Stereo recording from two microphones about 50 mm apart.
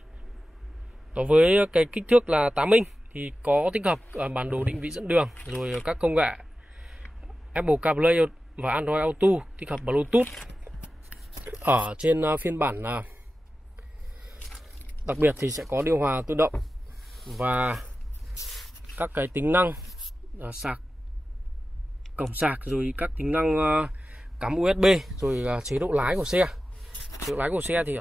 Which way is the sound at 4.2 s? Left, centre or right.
Right.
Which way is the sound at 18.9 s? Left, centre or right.
Right.